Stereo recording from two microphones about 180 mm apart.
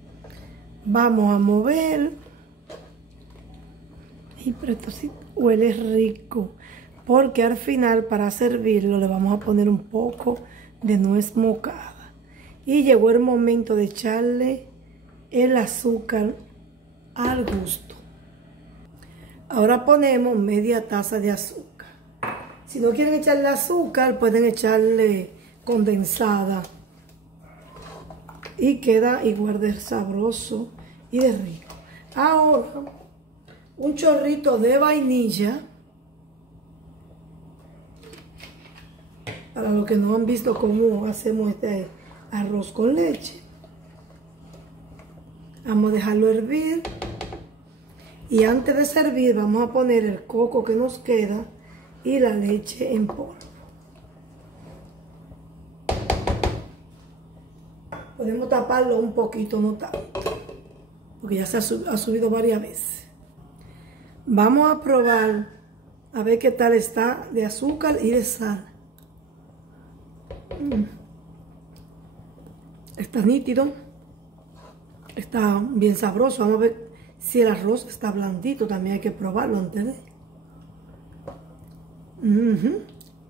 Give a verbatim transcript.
Vamos a mover. Ay, pero esto sí huele rico. Porque al final, para servirlo, le vamos a poner un poco de nuez moscada. Y llegó el momento de echarle el azúcar al gusto. Ahora ponemos media taza de azúcar. Si no quieren echarle azúcar, pueden echarle condensada. Y queda igual de sabroso y de rico. Ahora, un chorrito de vainilla. Para los que no han visto cómo hacemos este arroz con leche. Vamos a dejarlo hervir. Y antes de servir vamos a poner el coco que nos queda y la leche en polvo. Podemos taparlo un poquito, no tanto, porque ya se ha, sub, ha subido varias veces. Vamos a probar a ver qué tal está de azúcar y de sal. Mm. Está nítido, está bien sabroso. Vamos a ver si el arroz está blandito. También hay que probarlo antes de... Uh-huh.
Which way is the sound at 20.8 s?
55° right (ahead or behind).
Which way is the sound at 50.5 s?
35° right (ahead or behind).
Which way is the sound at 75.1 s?
60° right (ahead or behind).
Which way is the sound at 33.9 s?
65° right (ahead or behind).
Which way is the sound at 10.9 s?
45° right (ahead or behind).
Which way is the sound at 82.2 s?
65° right (ahead or behind).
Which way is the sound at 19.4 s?
55° right (ahead or behind).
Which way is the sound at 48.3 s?
60° right (ahead or behind).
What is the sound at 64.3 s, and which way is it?
A woman's voice, 65° right (ahead or behind).